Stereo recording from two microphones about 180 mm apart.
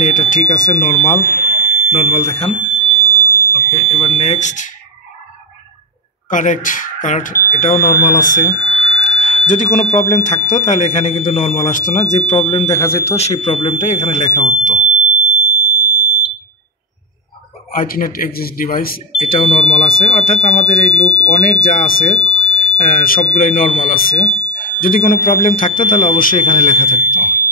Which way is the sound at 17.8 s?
50° left (ahead or behind).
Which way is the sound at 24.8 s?
55° left (ahead or behind).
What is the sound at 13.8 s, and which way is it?
Speech, 40° left (ahead or behind).